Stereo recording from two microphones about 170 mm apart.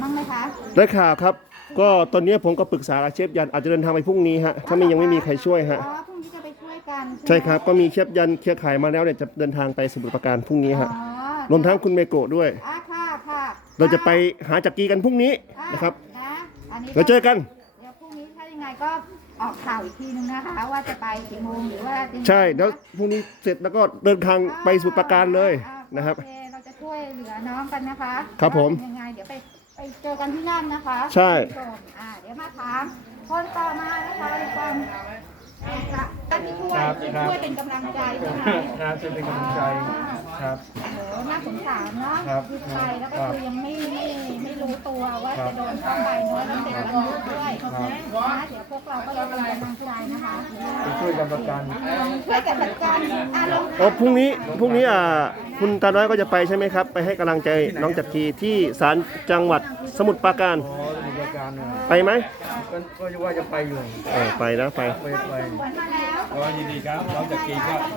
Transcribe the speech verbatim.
บ้างไหมคะได้ข่าวครับก็ตอนนี้ผมก็ปรึกษากับเชฟยันอาจจะเดินทางไปพรุ่งนี้ฮะถ้าไม่ยังไม่มีใครช่วยฮะอ๋อพรุ่งนี้จะไปช่วยกันใช่ครับก็มีเชฟยันเครือข่ายมาแล้วเนี่ยจะเดินทางไปสมุทรปราการพรุ่งนี้ฮะรวมทั้งคุณเมโกะด้วยอ่ะค่ะค่ะเราจะไปหาจักรีกันพรุ่งนี้นะครับนะอันนี้เราเจอกันเดี๋ยวพรุ่งนี้ถ้ายังไงก็ออกข่าวอีกทีนึงนะคะว่าจะไปกี่โมงหรือว่าใช่แล้วพรุ่งนี้เสร็จแล้วก็เดินทางไปสมุทรปราการเลยนะครับเราจะช่วยเหลือน้องกันนะคะครับผมยังไงเดี๋ยวไปไปเจอกันที่นั่นนะคะใช่อ่าเดี๋ยวมาถามคนต่อมานะคะฟังค่ะท่านที่ช่วยช่วยเป็นกำลังใจนะครับจะเป็นกำลังใจครับโอ้น่าสงสารเนาะคือไปแล้วก็คือยังไม่ไม่ไม่รู้ตัวว่าจะโดนต้องใบน้อยแล้วเด็กวันหยุดด้วยนะเดี๋ยวพวกเราก็จะเป็นกำลังใจนะคะช่วยกันประกันช่วยกันประกันอ่ะลงโอ้พรุ่งนี้พรุ่งนี้อ่าคุณตาน้อยก็จะไปใช่ไหมครับไปให้กำลังใจน้องจักรีที่ศาลจังหวัดสมุทรปราการไปไหมก็ว่าจะไปอยู่ไปนะไปไปไปยินดีครับน้องจักรีก็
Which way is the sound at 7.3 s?
50° left (ahead or behind).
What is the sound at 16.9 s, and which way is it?
Speech, 50° left (ahead or behind).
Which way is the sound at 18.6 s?
15° left (ahead or behind).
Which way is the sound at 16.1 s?
25° left (ahead or behind).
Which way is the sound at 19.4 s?
15° left (ahead or behind).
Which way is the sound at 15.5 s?
25° left (ahead or behind).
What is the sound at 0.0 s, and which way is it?
Snake, 20° left (ahead or behind).